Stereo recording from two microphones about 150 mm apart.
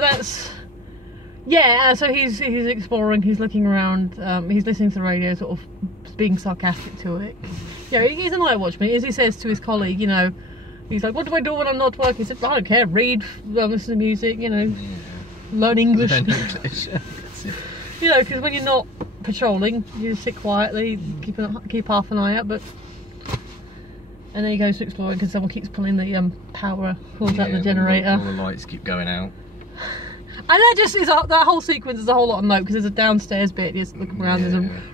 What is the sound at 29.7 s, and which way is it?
A woman's voice, 25° right (ahead or behind).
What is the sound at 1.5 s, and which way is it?
Speech, 30° right (ahead or behind).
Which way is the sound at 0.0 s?
25° right (ahead or behind).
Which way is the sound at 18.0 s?
25° right (ahead or behind).